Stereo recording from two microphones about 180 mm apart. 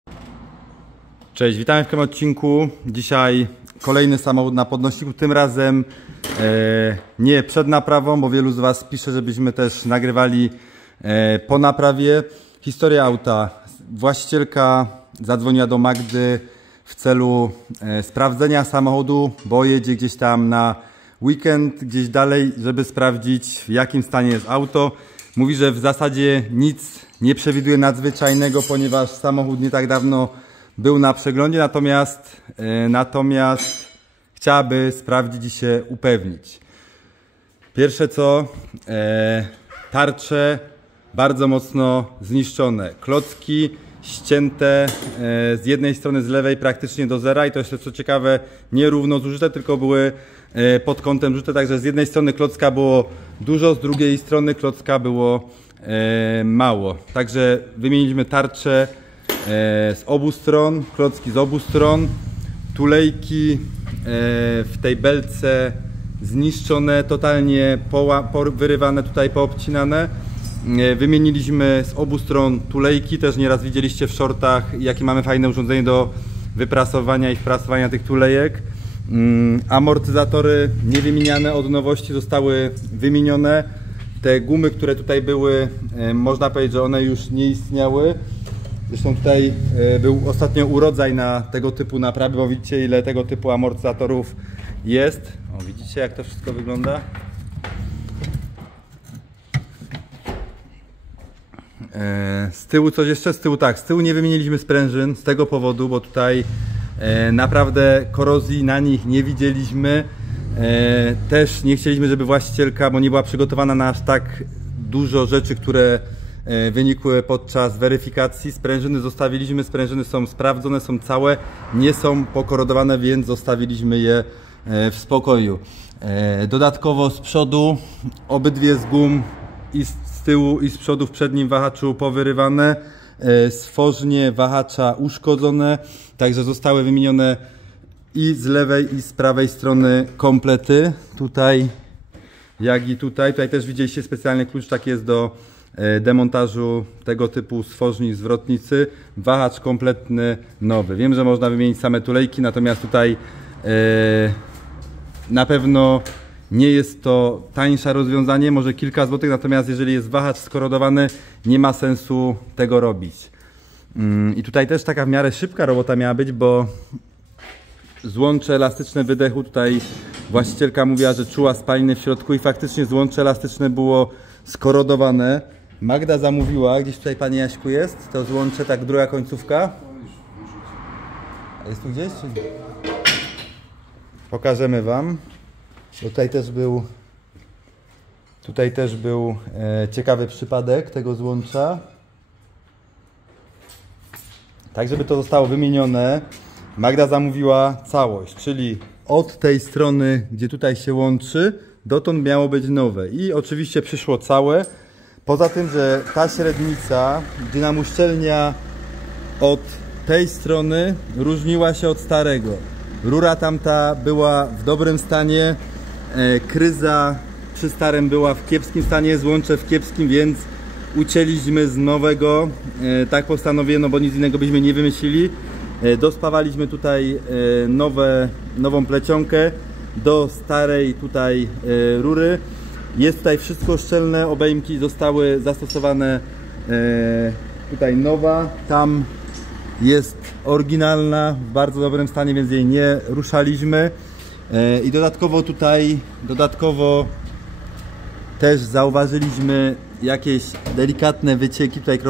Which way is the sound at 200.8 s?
20° left (ahead or behind).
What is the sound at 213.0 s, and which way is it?
A man's voice, 20° left (ahead or behind).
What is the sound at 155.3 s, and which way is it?
A man's voice, 5° right (ahead or behind).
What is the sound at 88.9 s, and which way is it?
Speech, 35° right (ahead or behind).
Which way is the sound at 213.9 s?
20° right (ahead or behind).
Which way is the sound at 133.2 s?
25° right (ahead or behind).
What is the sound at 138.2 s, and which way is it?
A man's voice, 20° right (ahead or behind).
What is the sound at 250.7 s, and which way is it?
Speech, 25° right (ahead or behind).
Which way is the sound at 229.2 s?
10° right (ahead or behind).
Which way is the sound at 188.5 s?
10° right (ahead or behind).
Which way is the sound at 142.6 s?
Centre (ahead or behind).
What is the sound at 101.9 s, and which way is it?
Speech, 10° right (ahead or behind).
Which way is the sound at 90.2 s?
15° right (ahead or behind).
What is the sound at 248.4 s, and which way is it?
Speech, 20° right (ahead or behind).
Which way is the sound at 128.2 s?
25° right (ahead or behind).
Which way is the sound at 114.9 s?
10° right (ahead or behind).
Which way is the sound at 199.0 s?
20° right (ahead or behind).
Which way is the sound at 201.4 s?
10° right (ahead or behind).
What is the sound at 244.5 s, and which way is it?
A man's voice, 40° right (ahead or behind).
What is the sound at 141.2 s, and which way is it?
Speech, 15° right (ahead or behind).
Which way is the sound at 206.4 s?
15° right (ahead or behind).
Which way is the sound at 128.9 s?
10° right (ahead or behind).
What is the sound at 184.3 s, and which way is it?
Speech, 15° right (ahead or behind).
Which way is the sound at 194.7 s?
15° right (ahead or behind).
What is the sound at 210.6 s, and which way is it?
Speech, 10° right (ahead or behind).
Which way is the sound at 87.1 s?
30° right (ahead or behind).